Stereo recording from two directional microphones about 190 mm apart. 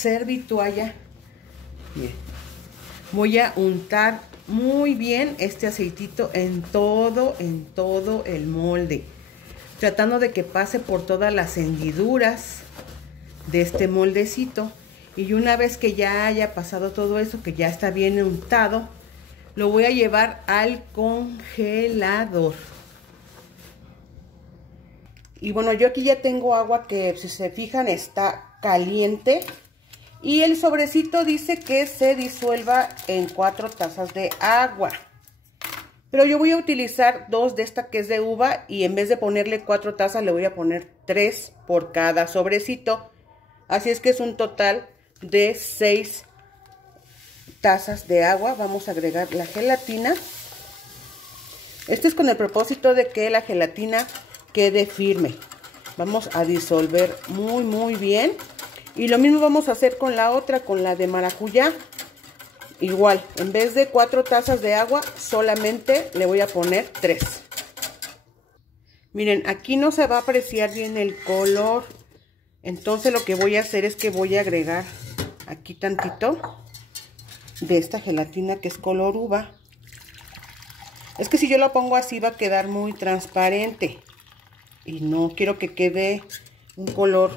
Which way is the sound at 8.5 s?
60° left (ahead or behind).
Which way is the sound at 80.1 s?
Centre (ahead or behind).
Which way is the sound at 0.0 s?
45° left (ahead or behind).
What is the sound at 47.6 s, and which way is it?
Speech, 20° left (ahead or behind).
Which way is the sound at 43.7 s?
5° left (ahead or behind).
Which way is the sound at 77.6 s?
20° right (ahead or behind).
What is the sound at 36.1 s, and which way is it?
Speech, 15° right (ahead or behind).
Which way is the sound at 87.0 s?
15° right (ahead or behind).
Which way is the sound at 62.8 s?
10° left (ahead or behind).